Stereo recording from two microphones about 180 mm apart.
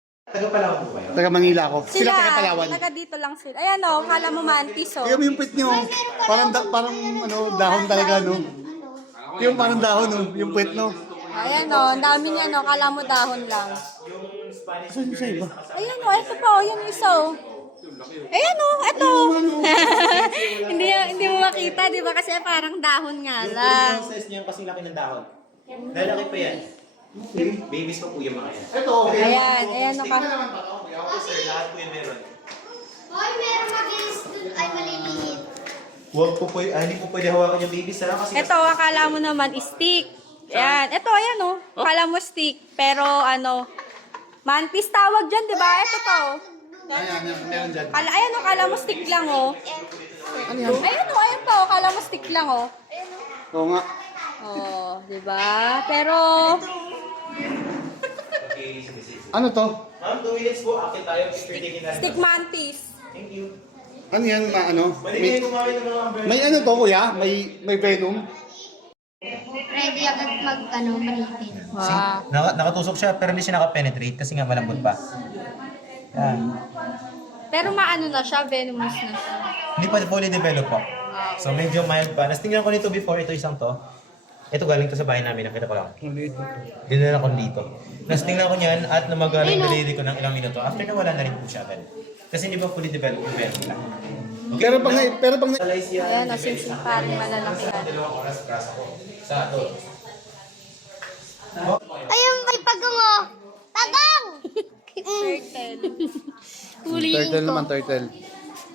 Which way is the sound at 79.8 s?
55° right (ahead or behind).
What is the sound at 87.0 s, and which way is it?
A man's voice, 75° right (ahead or behind).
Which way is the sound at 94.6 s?
10° right (ahead or behind).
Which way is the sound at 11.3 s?
20° left (ahead or behind).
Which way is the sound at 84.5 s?
60° right (ahead or behind).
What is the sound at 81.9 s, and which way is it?
Speech, 50° right (ahead or behind).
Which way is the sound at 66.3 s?
20° right (ahead or behind).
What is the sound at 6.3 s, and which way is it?
A man's voice, 10° right (ahead or behind).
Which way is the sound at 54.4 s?
20° left (ahead or behind).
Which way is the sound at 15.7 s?
15° left (ahead or behind).